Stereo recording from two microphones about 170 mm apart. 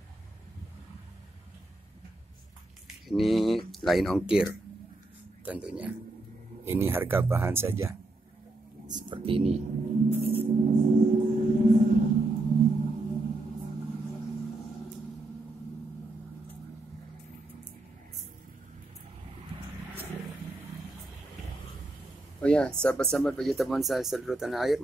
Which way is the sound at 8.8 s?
25° right (ahead or behind).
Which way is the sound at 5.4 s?
10° right (ahead or behind).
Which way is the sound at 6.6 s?
15° right (ahead or behind).